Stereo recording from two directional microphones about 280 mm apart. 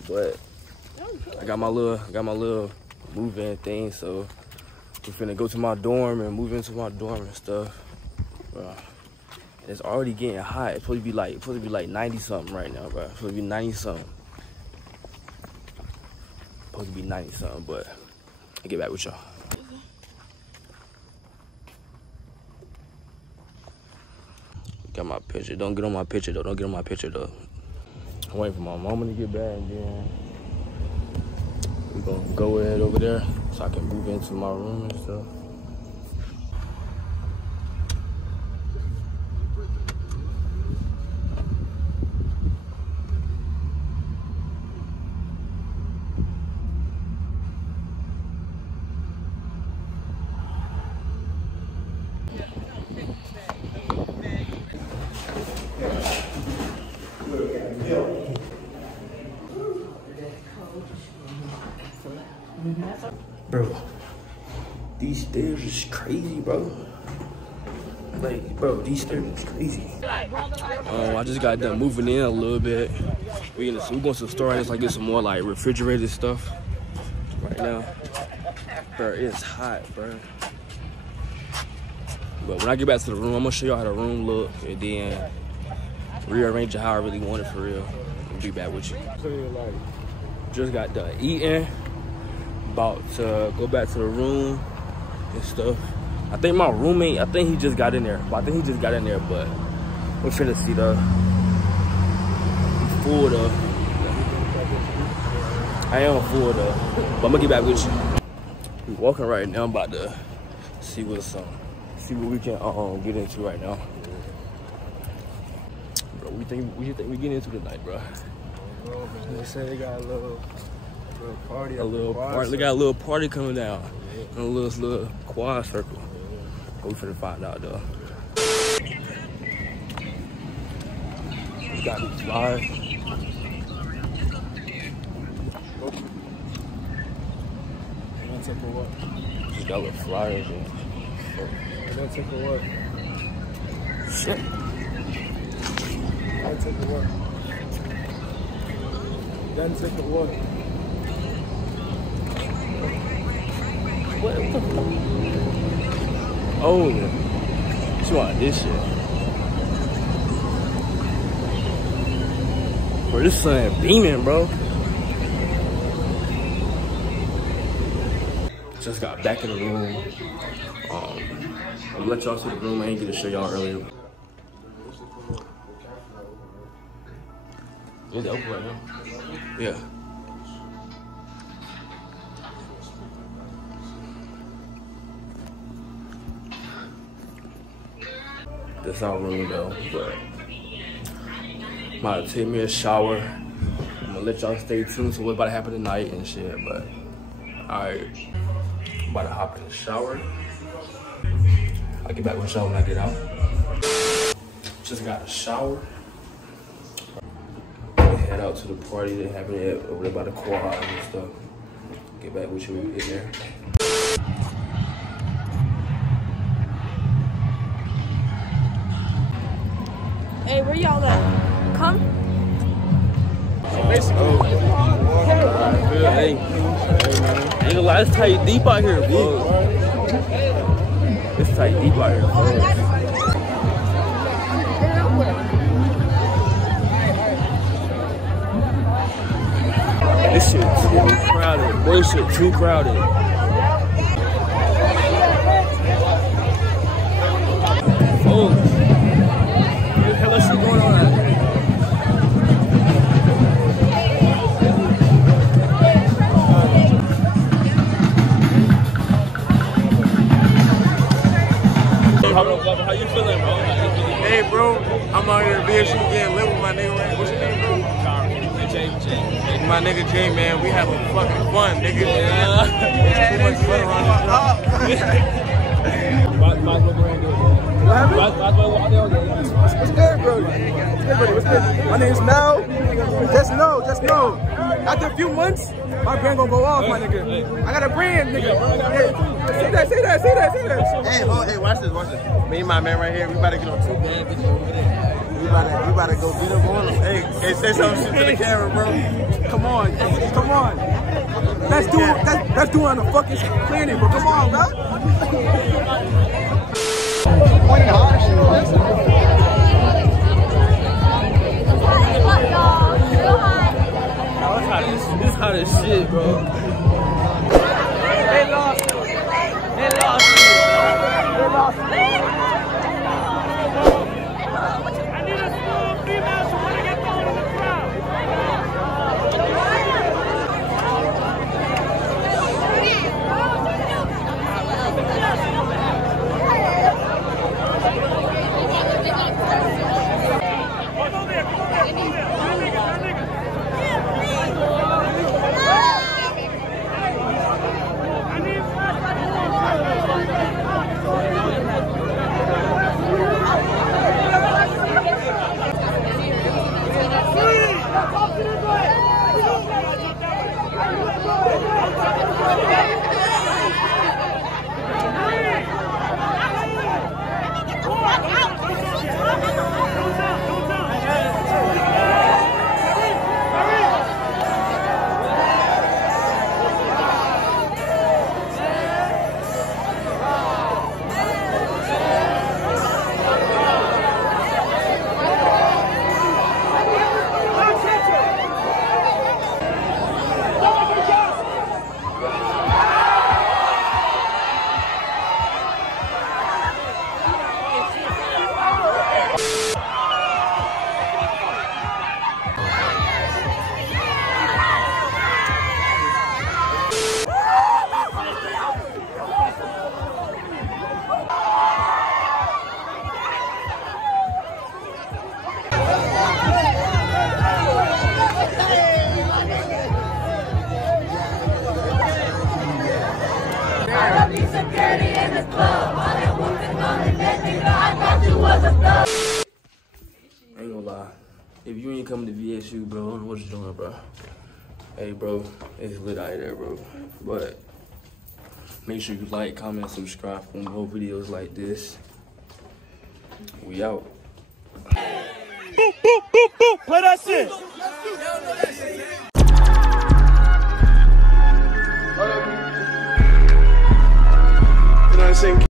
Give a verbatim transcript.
But I got my little, got my little move-in thing, so we're finna go to my dorm and move into my dorm and stuff. Bro, it's already getting hot. It's supposed to be like, it's supposed to be like ninety something right now, bro. It's supposed to be ninety something. Supposed to be ninety something, but I'll get back with y'all. Got my picture. Don't get on my picture though. Don't get on my picture though. I'm waiting for my mama to get back, and then we're gonna go ahead over there so I can move into my room and stuff. Bro, these stairs is crazy, bro. Like, bro, these stairs is crazy. Um, I just got done moving in a little bit. We in the, we going to the store and it's like get some more like refrigerated stuff right now. Bro, it's hot, bro. But when I get back to the room, I'm gonna show y'all how the room look and then rearrange it how I really want it for real. I'll be back with you. So like, just got done eating. About to go back to the room and stuff. I think my roommate, I think he just got in there. I think he just got in there, but we're finna see though. I'm full though. I am full though. But I'm gonna get back with you. We're walking right now. I'm about to see what's um, see what we can um get into right now. Bro, we think we think we get into tonight, bro. They say they got a little. A little party, a little party. They got a little party coming down, yeah. And a little little quad circle. Yeah. We finna find out though. We got these flyers. We got little flyers. And gonna take a what? Shit. Gonna take a what? Then take a what? What? Oh, she want this shit. Bro, this sun beaming, bro. Just got back in the room. Um, I'm gonna let y'all see the room. I ain't get to show y'all earlier. It's open right now. Yeah. That's our room though, but I'm about to take me a shower. I'm gonna let y'all stay tuned to what's about to happen tonight and shit, but alright. I'm about to hop in the shower. I'll get back with y'all when I get out. Just got a shower. Head out to the party that happened over there by the quad and stuff. Get back with you when we get there. Hey, where y'all at? Come. So basically, oh. Hey, hey, man. Ain't gonna lie, it's tight deep out here, bro. It's tight deep out here, bro. This shit too crowded. This shit too crowded. Oh, there's hella shit going on out there. How you feeling, bro? Hey, bro, I'm out here in V S U getting lit with my nigga. Right? What's your name, bro? J. J. My nigga J, man. We having fucking fun, nigga. Yeah. It's too much fun around this job. Might as well go around there, man. What happened? Might as well walk there. What's good, bro? What's good, bro? What's good? My name's Mel. Just know, just know. After a few months, my brand gonna go off, my nigga. I got a brand, nigga. Hey, say that, say that, say that, say that. Hey, hold, hey, watch this, watch this. Me and my man right here, we about to get on two bad bitches over there. We about to, we about to go get up on them. Hey, hey, say something shit to the camera, bro. Come on, come on. Let's do it. Let's, let's do it on the fucking planet, bro. Come on, bro. Pointing hard, shit. It's hot as shit, bro. They lost. They lost. They lost. I need a small female who want to get going in the crowd. Come over there, come over there, come over there. If you ain't coming to V S U, bro, I don't know what you doing, bro. Hey, bro, it's lit out there, bro. But make sure you like, comment, subscribe for more videos like this. We out. Boop, boop, boop, boop. Play that shit. You know what I'm saying?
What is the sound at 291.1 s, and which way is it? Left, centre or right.
Speech, centre.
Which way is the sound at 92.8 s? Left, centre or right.
Centre.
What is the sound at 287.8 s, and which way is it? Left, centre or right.
Chatter, centre.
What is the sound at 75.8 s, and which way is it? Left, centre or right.
Speech, centre.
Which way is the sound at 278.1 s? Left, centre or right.
Centre.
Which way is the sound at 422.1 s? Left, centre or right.
Left.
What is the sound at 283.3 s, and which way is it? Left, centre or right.
A man's voice, centre.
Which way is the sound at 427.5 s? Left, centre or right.
Centre.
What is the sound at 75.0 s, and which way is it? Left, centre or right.
Speech, right.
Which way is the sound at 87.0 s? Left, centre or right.
Right.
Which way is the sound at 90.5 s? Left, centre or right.
Centre.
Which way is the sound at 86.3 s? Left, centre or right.
Centre.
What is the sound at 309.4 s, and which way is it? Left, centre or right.
Music, centre.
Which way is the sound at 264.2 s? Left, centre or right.
Centre.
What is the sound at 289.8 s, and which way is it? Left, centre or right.
Speech, centre.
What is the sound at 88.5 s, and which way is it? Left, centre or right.
Speech, centre.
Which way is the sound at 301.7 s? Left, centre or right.
Centre.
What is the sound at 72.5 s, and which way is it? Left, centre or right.
Speech, centre.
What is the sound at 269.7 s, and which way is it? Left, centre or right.
Speech, centre.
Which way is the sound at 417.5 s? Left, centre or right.
Left.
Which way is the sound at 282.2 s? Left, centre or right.
Centre.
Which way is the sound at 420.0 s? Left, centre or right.
Centre.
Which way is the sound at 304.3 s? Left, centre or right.
Centre.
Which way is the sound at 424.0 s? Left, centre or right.
Centre.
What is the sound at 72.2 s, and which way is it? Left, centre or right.
Speech, centre.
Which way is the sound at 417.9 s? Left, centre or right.
Left.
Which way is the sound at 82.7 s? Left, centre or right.
Centre.